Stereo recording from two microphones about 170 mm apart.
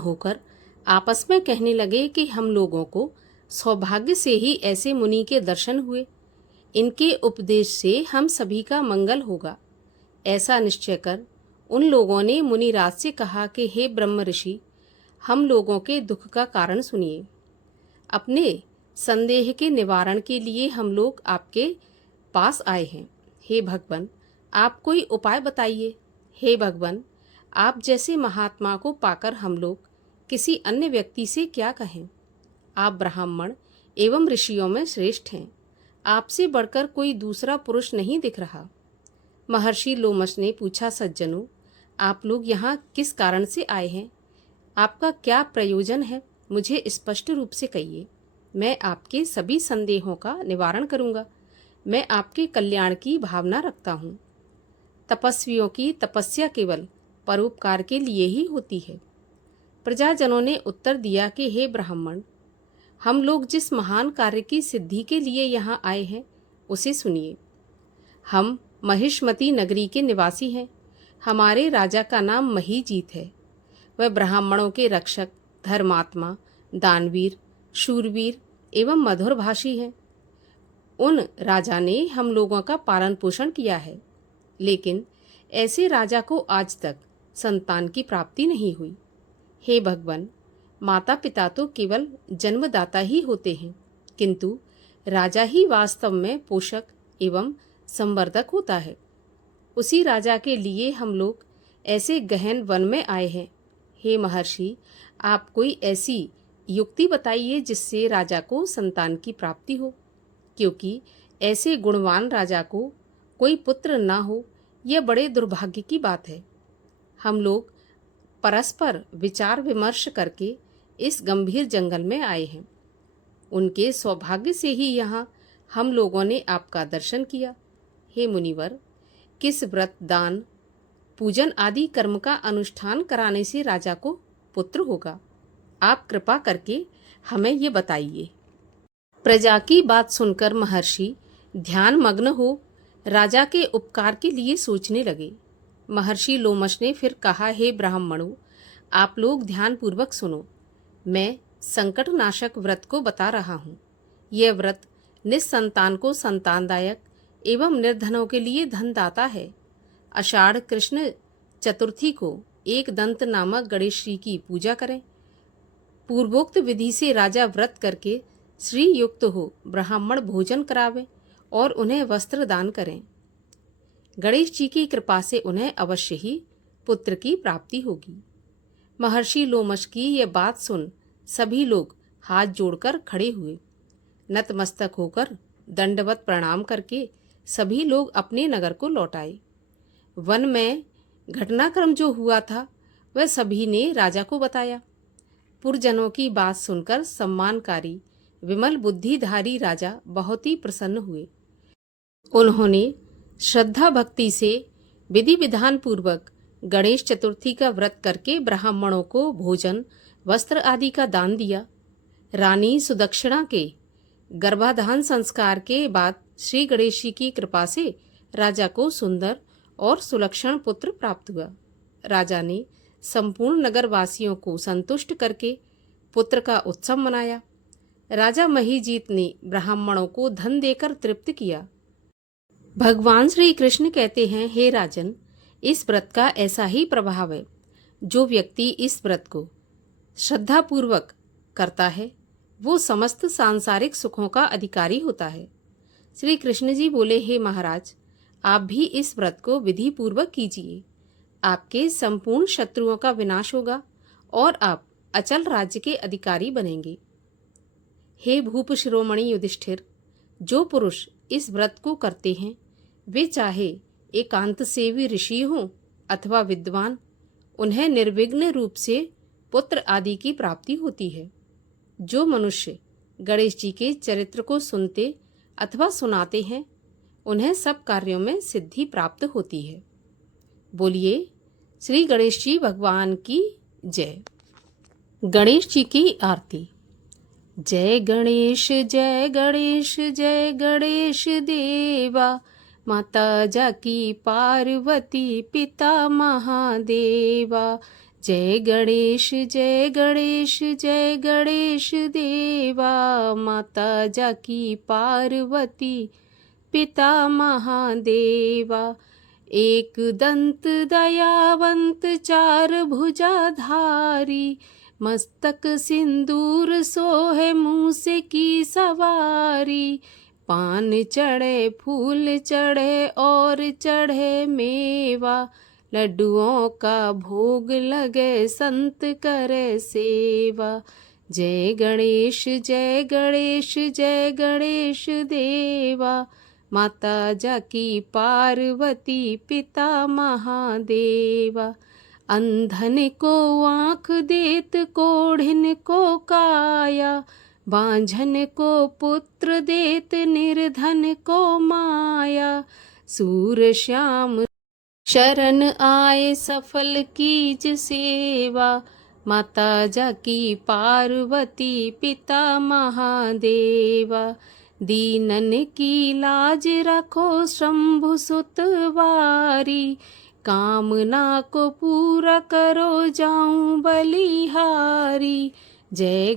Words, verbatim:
होकर आपस में कहने लगे कि हम लोगों को सौभाग्य से ही ऐसे मुनि के दर्शन हुए। इनके उपदेश से हम सभी का मंगल होगा। ऐसा निश्चय कर उन लोगों ने मुनिराज से कहा कि हे ब्रह्म ऋषि, हम लोगों के दुख का कारण सुनिए। अपने संदेह के निवारण के लिए हम लोग आपके पास आए हैं। हे भगवान, आप कोई उपाय बताइए। हे भगवान, आप जैसे महात्मा को पाकर हम लोग किसी अन्य व्यक्ति से क्या कहें। आप ब्राह्मण एवं ऋषियों में श्रेष्ठ हैं। आपसे बढ़कर कोई दूसरा पुरुष नहीं दिख रहा। महर्षि लोमश ने पूछा, सज्जनों, आप लोग यहाँ किस कारण से आए हैं? आपका क्या प्रयोजन है? मुझे स्पष्ट रूप से कहिए। मैं आपके सभी संदेहों का निवारण करूँगा। मैं आपके कल्याण की भावना रखता हूँ। तपस्वियों की तपस्या केवल परोपकार के लिए ही होती है। प्रजाजनों ने उत्तर दिया कि हे ब्राह्मण, हम लोग जिस महान कार्य की सिद्धि के लिए यहाँ आए हैं उसे सुनिए। हम महिष्मती नगरी के निवासी हैं। हमारे राजा का नाम महीजीत है। वह ब्राह्मणों के रक्षक, धर्मात्मा, दानवीर, शूरवीर एवं मधुरभाषी हैं। उन राजा ने हम लोगों का पालन पोषण किया है, लेकिन ऐसे राजा को आज तक संतान की प्राप्ति नहीं हुई। हे भगवान, माता पिता तो केवल जन्मदाता ही होते हैं, किंतु राजा ही वास्तव में पोषक एवं संवर्धक होता है। उसी राजा के लिए हम लोग ऐसे गहन वन में आए हैं। हे महर्षि, आप कोई ऐसी युक्ति बताइए जिससे राजा को संतान की प्राप्ति हो, क्योंकि ऐसे गुणवान राजा को कोई पुत्र ना हो यह बड़े दुर्भाग्य की बात है। हम लोग परस्पर विचार विमर्श करके इस गंभीर जंगल में आए हैं। उनके सौभाग्य से ही यहाँ हम लोगों ने आपका दर्शन किया। हे मुनिवर, किस व्रत, दान, पूजन आदि कर्म का अनुष्ठान कराने से राजा को पुत्र होगा? आप कृपा करके हमें ये बताइए। प्रजा की बात सुनकर महर्षि ध्यान मग्न हो राजा के उपकार के लिए सोचने लगे। महर्षि लोमश ने फिर कहा, हे ब्राह्मणों, आप लोग ध्यान पूर्वक सुनो। मैं संकटनाशक व्रत को बता रहा हूँ। यह व्रत निस्संतान को संतानदायक एवं निर्धनों के लिए धनदाता है। आषाढ़ कृष्ण चतुर्थी को एक दंत नामक गणेश जी की पूजा करें। पूर्वोक्त विधि से राजा व्रत करके श्री युक्त हो ब्राह्मण भोजन करावें और उन्हें वस्त्र दान करें। गणेश जी की कृपा से उन्हें अवश्य ही पुत्र की प्राप्ति होगी। महर्षि लोमश की यह बात सुन सभी लोग हाथ जोड़कर खड़े हुए। नतमस्तक होकर दंडवत प्रणाम करके सभी लोग अपने नगर को लौट आए। वन में घटनाक्रम जो हुआ था वह सभी ने राजा को बताया। पुरजनों की बात सुनकर सम्मानकारी विमल बुद्धिधारी राजा बहुत ही प्रसन्न हुए। उन्होंने श्रद्धा भक्ति से विधि विधान पूर्वक गणेश चतुर्थी का व्रत करके ब्राह्मणों को भोजन, वस्त्र आदि का दान दिया। रानी सुदक्षिणा के गर्भाधान संस्कार के बाद श्री गणेश जी की कृपा से राजा को सुंदर और सुलक्षण पुत्र प्राप्त हुआ। राजा ने संपूर्ण नगरवासियों को संतुष्ट करके पुत्र का उत्सव मनाया। राजा महीजीत ने ब्राह्मणों को धन देकर तृप्त किया। भगवान श्री कृष्ण कहते हैं, हे राजन, इस व्रत का ऐसा ही प्रभाव है। जो व्यक्ति इस व्रत को श्रद्धापूर्वक करता है वो समस्त सांसारिक सुखों का अधिकारी होता है। श्री कृष्ण जी बोले, हे महाराज, आप भी इस व्रत को विधि पूर्वक कीजिए। आपके संपूर्ण शत्रुओं का विनाश होगा और आप अचल राज्य के अधिकारी बनेंगे। हे भूप शिरोमणि युधिष्ठिर, जो पुरुष इस व्रत को करते हैं वे चाहे एकांत सेवी ऋषि हों अथवा विद्वान, उन्हें निर्विघ्न रूप से पुत्र आदि की प्राप्ति होती है। जो मनुष्य गणेश जी के चरित्र को सुनते अथवा सुनाते हैं उन्हें सब कार्यों में सिद्धि प्राप्त होती है। बोलिए श्री गणेश जी भगवान की जय। गणेश जी की आरती। जय गणेश जय गणेश जय गणेश देवा, माता जाकी पार्वती पिता महादेवा। जय गणेश जय गणेश जय गणेश देवा, माता जाकी पार्वती पिता महादेवा। एक दंत दयावंत चार भुजाधारी, मस्तक सिंदूर सोहे मूसे की सवारी। पान चढ़े फूल चढ़े और चढ़े मेवा, लड्डुओं का भोग लगे संत करे सेवा। जय गणेश जय गणेश जय गणेश देवा, माता जाकी पार्वती पिता महादेवा। अंधन को आँख देत कोढ़िन को काया, बांझन को पुत्र देत निर्धन को माया। सूर श्याम शरण आए सफल कीज सेवा, माता जाकी पार्वती पिता महादेवा। दीनन की लाज रखो शंभु सुतवारी, कामना को पूरा करो जाऊं बलिहारी। जय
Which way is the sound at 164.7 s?
50° right (ahead or behind).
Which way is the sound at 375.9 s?
40° right (ahead or behind).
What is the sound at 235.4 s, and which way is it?
Speech, 45° right (ahead or behind).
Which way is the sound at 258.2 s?
45° right (ahead or behind).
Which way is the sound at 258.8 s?
45° right (ahead or behind).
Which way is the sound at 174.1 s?
50° right (ahead or behind).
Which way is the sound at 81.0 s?
45° right (ahead or behind).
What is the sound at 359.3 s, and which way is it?
Mantra, 45° right (ahead or behind).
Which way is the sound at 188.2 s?
45° right (ahead or behind).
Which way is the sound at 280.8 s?
40° right (ahead or behind).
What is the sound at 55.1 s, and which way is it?
A woman's voice, 45° right (ahead or behind).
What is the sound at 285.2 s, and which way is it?
A woman's voice, 35° right (ahead or behind).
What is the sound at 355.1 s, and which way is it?
Speech, 40° right (ahead or behind).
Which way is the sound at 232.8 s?
45° right (ahead or behind).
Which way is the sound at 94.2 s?
45° right (ahead or behind).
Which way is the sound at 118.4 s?
45° right (ahead or behind).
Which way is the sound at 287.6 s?
40° right (ahead or behind).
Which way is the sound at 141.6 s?
50° right (ahead or behind).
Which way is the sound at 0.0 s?
45° right (ahead or behind).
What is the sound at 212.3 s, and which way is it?
A woman's voice, 50° right (ahead or behind).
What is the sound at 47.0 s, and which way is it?
A woman's voice, 45° right (ahead or behind).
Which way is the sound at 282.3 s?
40° right (ahead or behind).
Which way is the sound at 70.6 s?
45° right (ahead or behind).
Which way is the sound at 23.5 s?
45° right (ahead or behind).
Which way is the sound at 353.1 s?
55° right (ahead or behind).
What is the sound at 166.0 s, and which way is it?
Speech, 50° right (ahead or behind).